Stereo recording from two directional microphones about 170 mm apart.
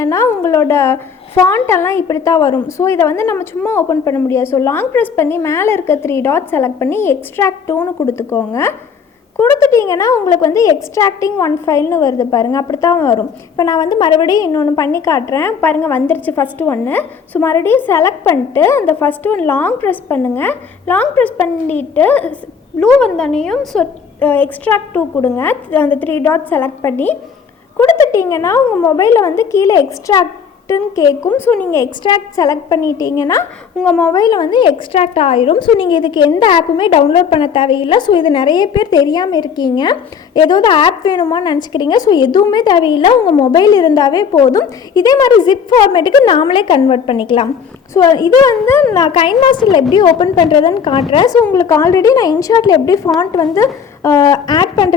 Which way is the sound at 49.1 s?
30° left (ahead or behind).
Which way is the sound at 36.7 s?
30° left (ahead or behind).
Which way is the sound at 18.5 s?
15° left (ahead or behind).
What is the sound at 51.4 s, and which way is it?
A woman's voice, 15° left (ahead or behind).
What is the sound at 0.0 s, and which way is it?
A woman's voice, 15° left (ahead or behind).